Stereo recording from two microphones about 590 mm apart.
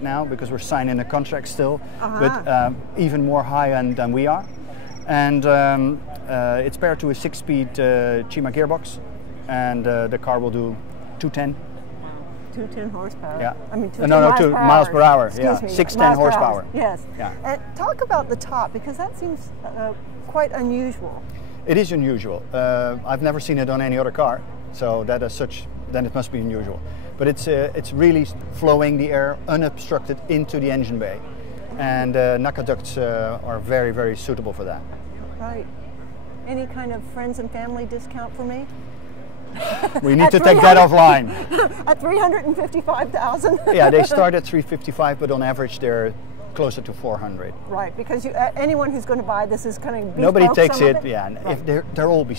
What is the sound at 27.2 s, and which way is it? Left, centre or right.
Speech, left.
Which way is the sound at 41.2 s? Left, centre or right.
Right.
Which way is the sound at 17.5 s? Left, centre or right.
Right.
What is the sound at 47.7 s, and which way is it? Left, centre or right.
Speech, right.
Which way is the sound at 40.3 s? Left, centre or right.
Left.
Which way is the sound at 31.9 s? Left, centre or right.
Left.